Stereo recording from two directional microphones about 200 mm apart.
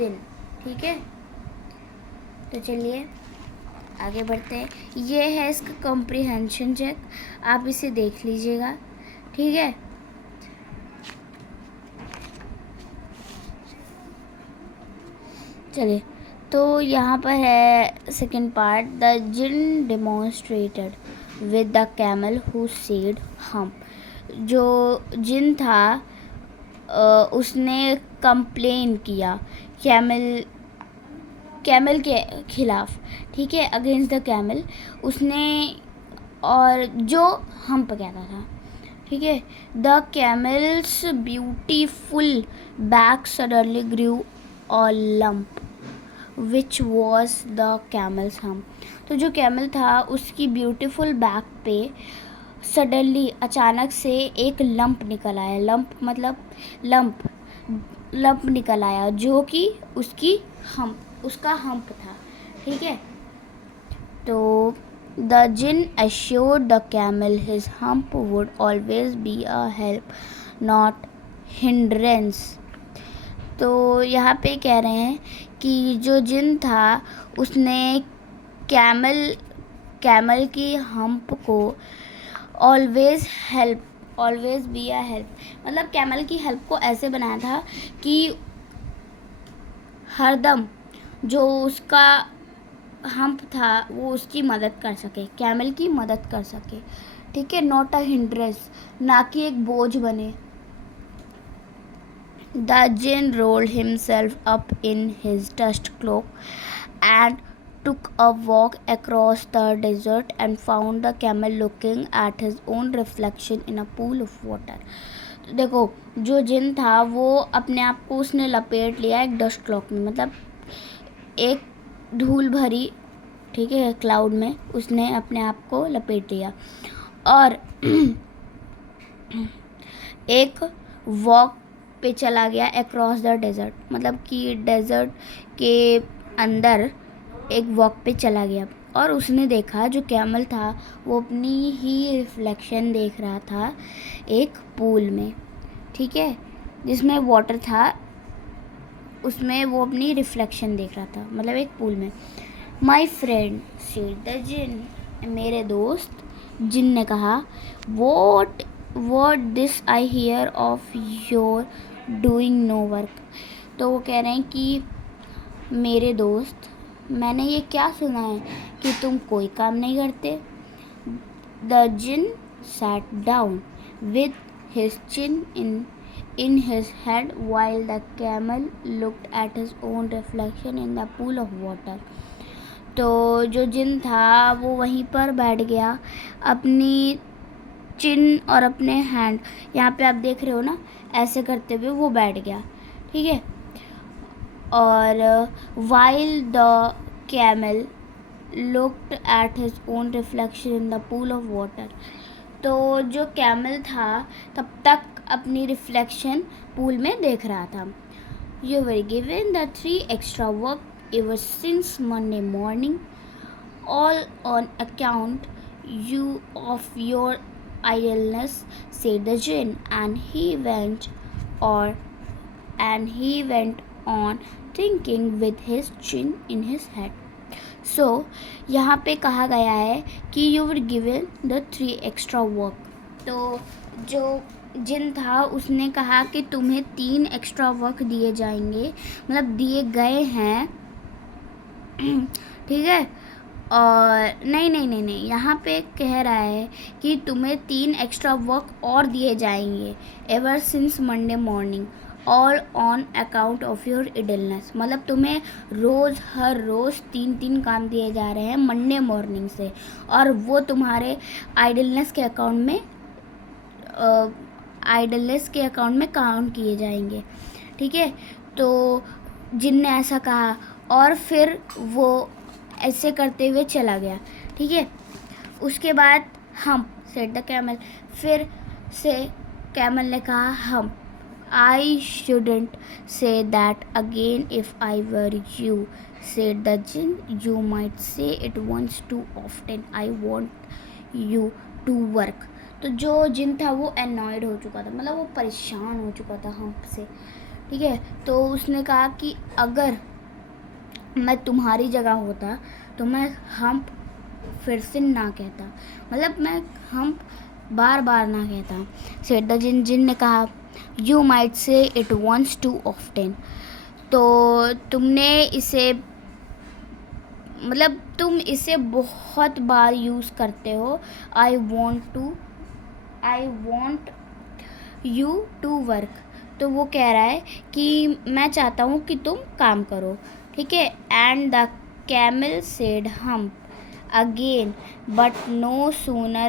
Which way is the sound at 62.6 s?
30° left (ahead or behind).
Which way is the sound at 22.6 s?
30° left (ahead or behind).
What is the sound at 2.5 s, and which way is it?
A woman's voice, 40° left (ahead or behind).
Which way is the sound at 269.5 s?
40° left (ahead or behind).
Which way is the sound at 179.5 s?
25° left (ahead or behind).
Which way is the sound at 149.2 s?
40° left (ahead or behind).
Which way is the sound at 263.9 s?
40° left (ahead or behind).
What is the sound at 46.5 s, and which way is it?
A woman's voice, 30° left (ahead or behind).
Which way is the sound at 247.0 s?
40° left (ahead or behind).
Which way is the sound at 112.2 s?
35° left (ahead or behind).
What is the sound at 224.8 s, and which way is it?
A woman's voice, 30° left (ahead or behind).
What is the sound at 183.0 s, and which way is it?
Speech, 30° left (ahead or behind).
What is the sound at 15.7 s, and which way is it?
A woman's voice, 25° left (ahead or behind).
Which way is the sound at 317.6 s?
40° left (ahead or behind).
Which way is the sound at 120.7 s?
25° left (ahead or behind).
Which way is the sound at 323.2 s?
45° left (ahead or behind).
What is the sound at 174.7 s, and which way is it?
Speech, 30° left (ahead or behind).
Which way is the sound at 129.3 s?
25° left (ahead or behind).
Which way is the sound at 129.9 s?
30° left (ahead or behind).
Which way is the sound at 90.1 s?
35° left (ahead or behind).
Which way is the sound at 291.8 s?
45° left (ahead or behind).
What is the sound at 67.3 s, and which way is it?
Speech, 30° left (ahead or behind).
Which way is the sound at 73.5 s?
35° left (ahead or behind).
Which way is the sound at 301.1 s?
45° left (ahead or behind).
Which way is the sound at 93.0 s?
30° left (ahead or behind).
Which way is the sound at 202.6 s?
30° left (ahead or behind).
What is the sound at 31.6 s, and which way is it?
A woman's voice, 30° left (ahead or behind).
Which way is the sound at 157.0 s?
25° left (ahead or behind).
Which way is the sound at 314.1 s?
45° left (ahead or behind).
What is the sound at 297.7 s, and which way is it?
A child's voice, 40° left (ahead or behind).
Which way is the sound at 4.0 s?
40° left (ahead or behind).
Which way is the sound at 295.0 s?
45° left (ahead or behind).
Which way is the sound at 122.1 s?
30° left (ahead or behind).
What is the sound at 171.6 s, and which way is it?
Speech, 25° left (ahead or behind).